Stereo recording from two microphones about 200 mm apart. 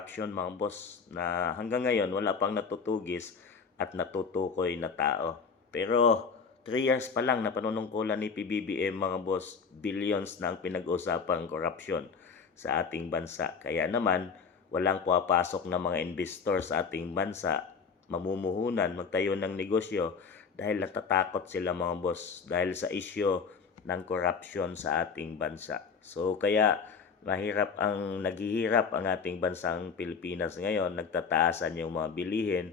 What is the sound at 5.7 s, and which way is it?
Speech, 70° left (ahead or behind).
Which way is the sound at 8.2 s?
60° left (ahead or behind).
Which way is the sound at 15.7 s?
10° left (ahead or behind).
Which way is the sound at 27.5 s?
10° left (ahead or behind).